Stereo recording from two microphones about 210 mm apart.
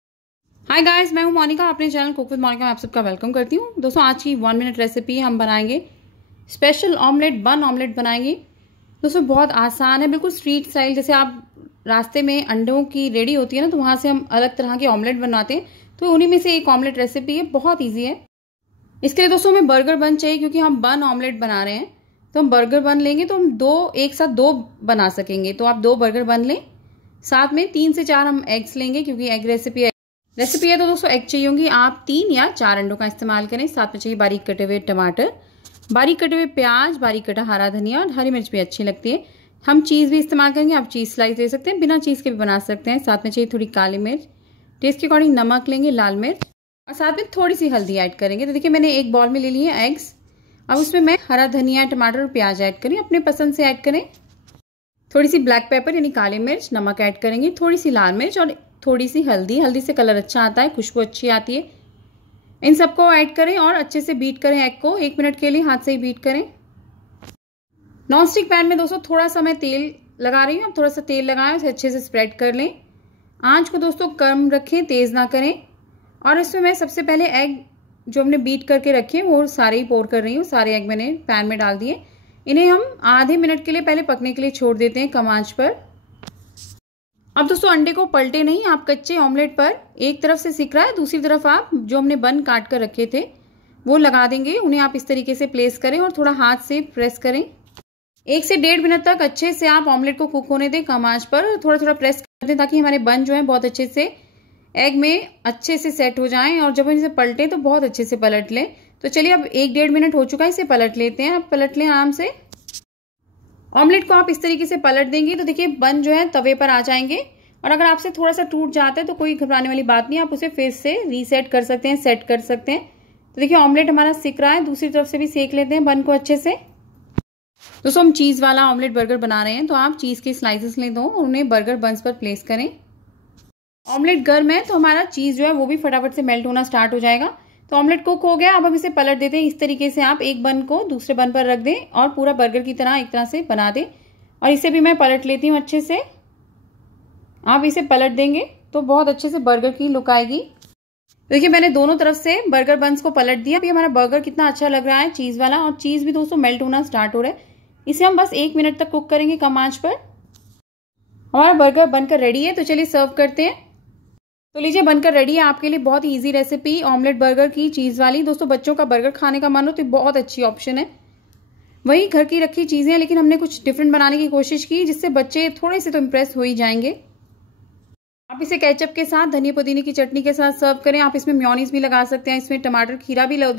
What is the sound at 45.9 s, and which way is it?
A woman's voice, 55° left (ahead or behind).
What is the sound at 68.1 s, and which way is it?
A woman's voice, 45° left (ahead or behind).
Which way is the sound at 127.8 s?
50° left (ahead or behind).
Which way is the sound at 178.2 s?
40° left (ahead or behind).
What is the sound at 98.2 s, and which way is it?
A woman's voice, 45° left (ahead or behind).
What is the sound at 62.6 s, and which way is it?
A woman's voice, 55° left (ahead or behind).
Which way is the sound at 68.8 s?
50° left (ahead or behind).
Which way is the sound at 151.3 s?
45° left (ahead or behind).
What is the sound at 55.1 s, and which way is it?
A woman's voice, 50° left (ahead or behind).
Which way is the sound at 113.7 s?
50° left (ahead or behind).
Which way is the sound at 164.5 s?
35° left (ahead or behind).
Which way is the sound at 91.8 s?
55° left (ahead or behind).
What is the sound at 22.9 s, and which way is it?
A woman's voice, 45° left (ahead or behind).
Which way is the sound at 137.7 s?
40° left (ahead or behind).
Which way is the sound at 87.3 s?
55° left (ahead or behind).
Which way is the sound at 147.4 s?
35° left (ahead or behind).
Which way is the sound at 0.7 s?
50° left (ahead or behind).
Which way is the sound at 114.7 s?
50° left (ahead or behind).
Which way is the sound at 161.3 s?
30° left (ahead or behind).